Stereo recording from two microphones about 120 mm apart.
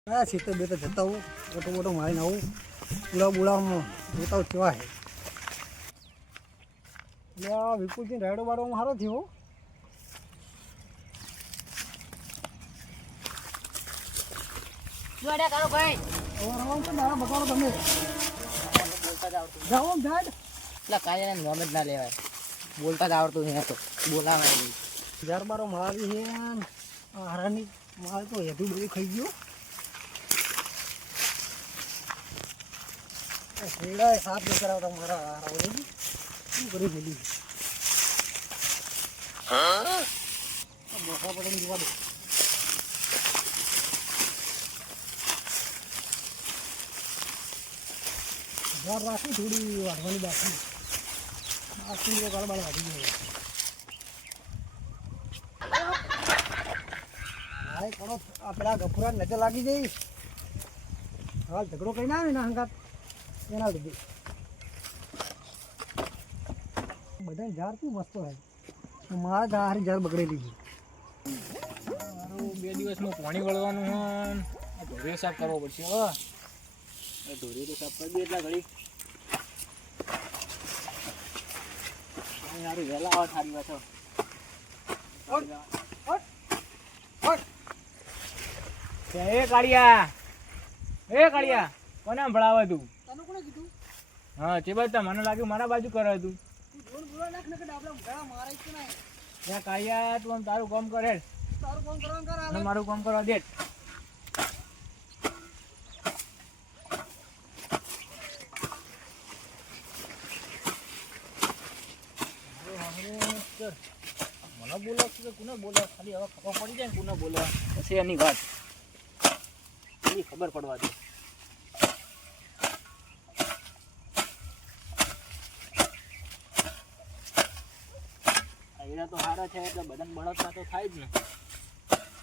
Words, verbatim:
હા સીતે બે તો જતા હું મોટો મોટો મારીને આવું ગુલાબ ગુલાબમાં જોતા કેવા છે એટલે આ વિપુલથી રાયડો બાડવામાં સારો થયો જોડે કરો ભાઈ ઓરવામ તો મારા બગાડો તમે બોલતા જ આવતું જાઓ જાડ એટલે કાયને નોમ જ ના લેવાય બોલતા જ આવડતું નહીં તો બોલાવાય નહીં જાર બારો મારી હે હારાની માલ તો હેઠું બધું ખાઈ ગયું શેડા સાફ નહીં કરાવતા મારા હારાઓને શું કરી દીધી હા મોટા પડે જોવા દો જાર રાખી થોડી વાઢવાની બાકી બાકી કાળ બાળ વાઢી ગયો હા કરો આ પેલા ગફુરા નજર લાગી જઈ હાલ ઝઘડો કઈ ના આવે ને હંગાત એના લીધે બધાને ઝાડ શું મસ્ત હોય મારા ઝાડ ઝાડ બગડેલી છે મારું બે દિવસમાં પાણી વળવાનું હોય ઢોરે સાફ કરવો પડશે હો ઢોરે તો સાફ કરી દે એટલા ઘડી સારું વહેલા આવે સારી વાત એ કાળિયા એ કાળિયા કોને ભણાવે તું તને કોણે કીધું હા તે બાજુ મને લાગ્યું મારા બાજુ કરે તું તું બોલ નાખ ને કે ડાબલા ઘણા મારા છે ને ત્યાં કાળિયા તું તારું કામ કરે તારું કામ કરવાનું કર હાલ મારું કામ કરવા દે મને બોલા કે કોને બોલા ખાલી હવે ખબર પડી જાય ને કોને બોલા પછી એની વાત એની ખબર પડવા દે એના તો સારા છે એટલે બધાને બળતરા તો થાય જ ને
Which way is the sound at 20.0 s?
10° right (ahead or behind).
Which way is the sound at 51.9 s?
10° right (ahead or behind).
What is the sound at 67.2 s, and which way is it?
Speech, 10° left (ahead or behind).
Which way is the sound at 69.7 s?
5° right (ahead or behind).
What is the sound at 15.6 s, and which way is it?
Speech, 15° left (ahead or behind).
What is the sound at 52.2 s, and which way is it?
Speech, centre (ahead or behind).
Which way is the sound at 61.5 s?
20° left (ahead or behind).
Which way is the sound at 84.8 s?
15° left (ahead or behind).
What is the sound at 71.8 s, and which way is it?
Speech, centre (ahead or behind).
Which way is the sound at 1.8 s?
10° left (ahead or behind).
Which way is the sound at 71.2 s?
5° right (ahead or behind).